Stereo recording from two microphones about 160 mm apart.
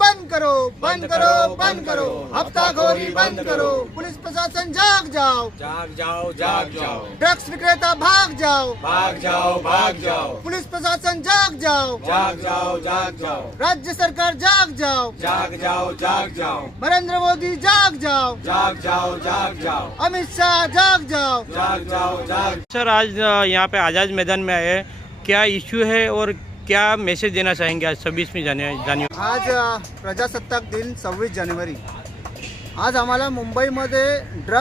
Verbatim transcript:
बंद करो बंद करो बंद करो हफ्ताखोरी बंद करो। पुलिस प्रशासन जाग जाओ जाग जाओ जाग जाओ। ड्रग्स विक्रेता भाग जाओ भाग जाओ भाग जाओ। पुलिस प्रशासन जाग जाओ जाग जाओ जाग जाओ। राज्य सरकार जाग जाओ जाग जाओ जाग जाओ। नरेंद्र मोदी जाग जाओ जाग जाओ जाग जाओ। अमित शाह जाग जाओ जाग जाओ जाग। सर आज यहाँ पे आजाद मैदान में आए, क्या इश्यू है और क्या मैसेज देना चाहेंगे आज छब्बीसवीं जानेवारी? आज प्रजासत्ताक दिन सव्वीस जानेवारी। आज आम्हाला मुंबईमध्ये ड्रग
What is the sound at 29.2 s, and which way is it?
Speech, 30° left (ahead or behind).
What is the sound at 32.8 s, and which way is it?
Speech, 30° left (ahead or behind).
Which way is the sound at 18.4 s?
20° left (ahead or behind).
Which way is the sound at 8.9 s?
25° left (ahead or behind).